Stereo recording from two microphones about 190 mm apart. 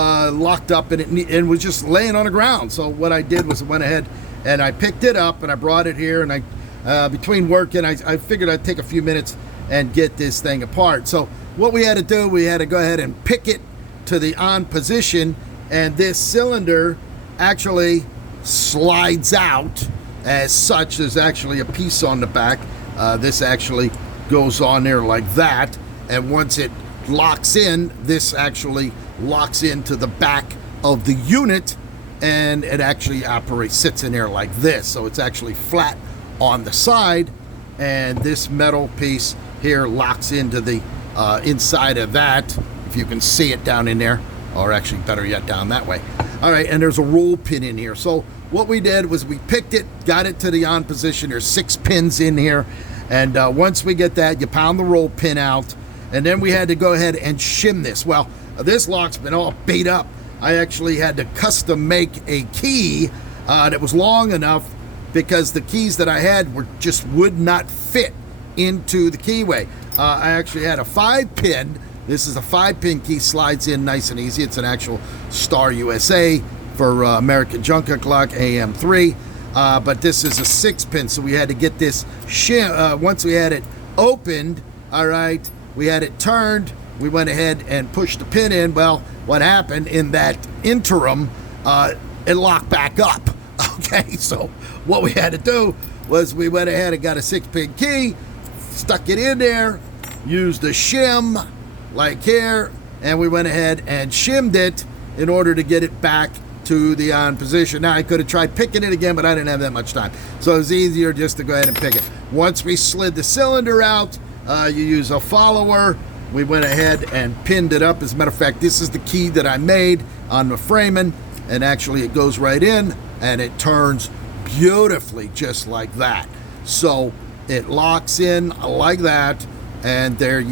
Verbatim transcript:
uh, locked up and it and was just laying on the ground. So what I did was I went ahead and I picked it up and I brought it here, and I uh, between working I, I figured I'd take a few minutes and get this thing apart. So what we had to do, we had to go ahead and pick it to the on position, and this cylinder actually slides out. As such, there's actually a piece on the back. Uh, this actually goes on there like that, and once it locks in, this actually locks into the back of the unit, and it actually operates, sits in there like this. So it's actually flat on the side, and this metal piece here locks into the uh, inside of that, if you can see it down in there, or actually better yet down that way. All right, and there's a roll pin in here. So what we did was we picked it, got it to the on position. There's six pins in here, and uh, once we get that, you pound the roll pin out, and then we had to go ahead and shim this. Well, this lock's been all beat up. I actually had to custom make a key uh, that was long enough, because the keys that I had were just would not fit into the keyway. Uh, I actually had a five pin. This is a five pin key, slides in nice and easy. It's an actual Star U S A for uh, American Junker Clock A M three, uh, but this is a six pin, so we had to get this shim. Uh, once we had it opened, all right, we had it turned, we went ahead and pushed the pin in. Well, what happened in that interim, uh, it locked back up. Okay, so what we had to do was we went ahead and got a six pin key, stuck it in there, used the shim like here, and we went ahead and shimmed it in order to get it back to the on position. Now I could have tried picking it again, but I didn't have that much time, so it was easier just to go ahead and pick it. Once we slid the cylinder out, uh, you use a follower. We went ahead and pinned it up. As a matter of fact, this is the key that I made on the framing, and actually it goes right in and it turns beautifully just like that. So it locks in like that, and there you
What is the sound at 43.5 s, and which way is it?
A man's voice, 65° right (ahead or behind).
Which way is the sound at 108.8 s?
60° right (ahead or behind).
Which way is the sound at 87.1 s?
65° right (ahead or behind).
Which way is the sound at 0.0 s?
55° right (ahead or behind).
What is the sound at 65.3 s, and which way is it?
Speech, 60° right (ahead or behind).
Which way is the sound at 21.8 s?
50° right (ahead or behind).